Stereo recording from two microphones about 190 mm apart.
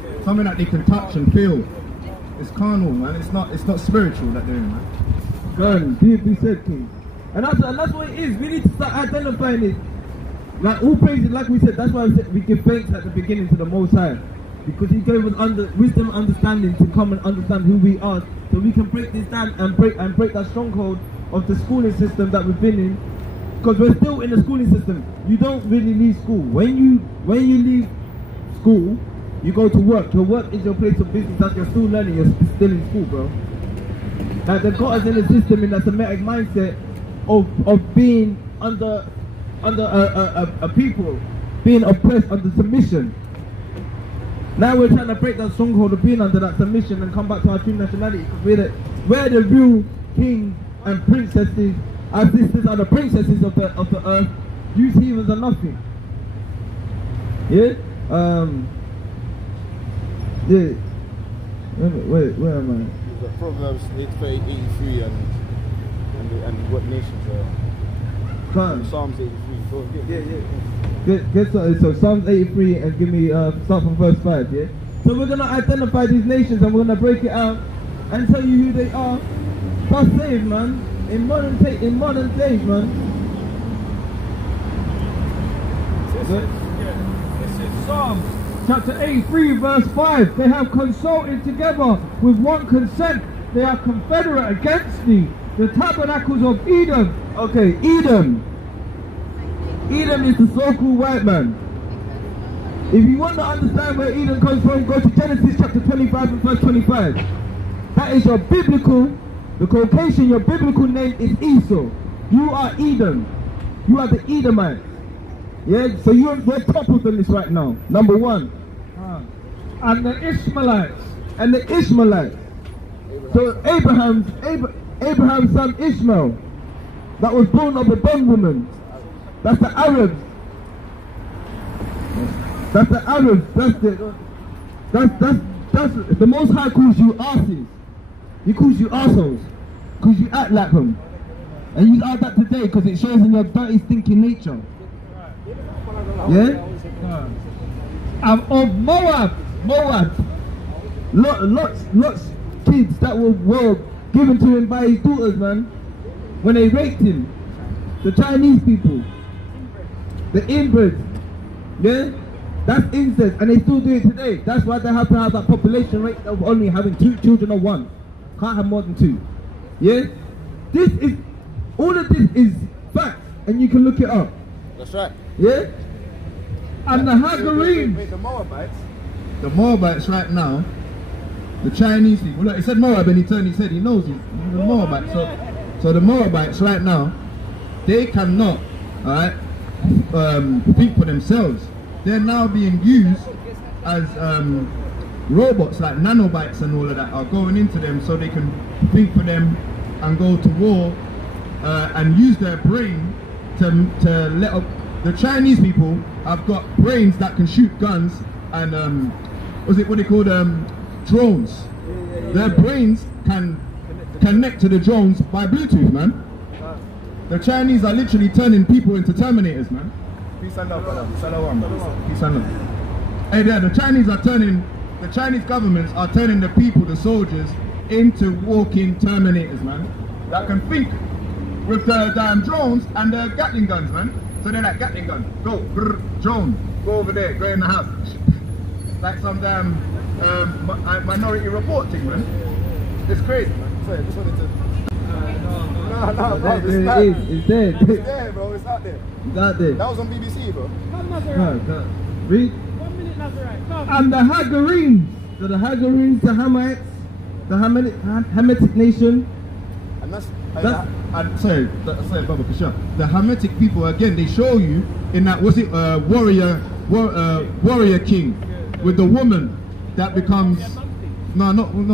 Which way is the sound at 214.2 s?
25° left (ahead or behind).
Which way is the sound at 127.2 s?
15° left (ahead or behind).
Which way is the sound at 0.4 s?
20° left (ahead or behind).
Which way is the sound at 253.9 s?
15° left (ahead or behind).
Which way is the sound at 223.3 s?
25° left (ahead or behind).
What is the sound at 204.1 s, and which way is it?
A man's voice, 25° left (ahead or behind).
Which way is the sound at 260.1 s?
20° left (ahead or behind).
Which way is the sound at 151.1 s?
20° left (ahead or behind).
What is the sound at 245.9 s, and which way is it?
Speech, 15° left (ahead or behind).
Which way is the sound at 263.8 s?
25° left (ahead or behind).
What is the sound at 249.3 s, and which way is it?
A man's voice, 20° left (ahead or behind).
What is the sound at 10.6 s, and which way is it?
A man's voice, 15° left (ahead or behind).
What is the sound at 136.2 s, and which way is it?
A man's voice, 20° left (ahead or behind).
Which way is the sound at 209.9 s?
25° left (ahead or behind).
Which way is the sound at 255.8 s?
15° left (ahead or behind).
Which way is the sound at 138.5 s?
15° left (ahead or behind).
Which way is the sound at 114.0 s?
15° left (ahead or behind).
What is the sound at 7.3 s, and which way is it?
A man's voice, 10° left (ahead or behind).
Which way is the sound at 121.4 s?
15° left (ahead or behind).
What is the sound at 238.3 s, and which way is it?
Heart sounds, 25° left (ahead or behind).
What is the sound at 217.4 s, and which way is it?
A man's voice, 20° left (ahead or behind).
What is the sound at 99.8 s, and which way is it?
A man's voice, 10° left (ahead or behind).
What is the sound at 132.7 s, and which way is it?
A man's voice, 15° left (ahead or behind).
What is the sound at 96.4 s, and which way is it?
A man's voice, 15° left (ahead or behind).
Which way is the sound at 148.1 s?
25° left (ahead or behind).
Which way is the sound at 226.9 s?
25° left (ahead or behind).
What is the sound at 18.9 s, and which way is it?
A man's voice, 10° left (ahead or behind).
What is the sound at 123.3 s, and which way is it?
A man's voice, 15° left (ahead or behind).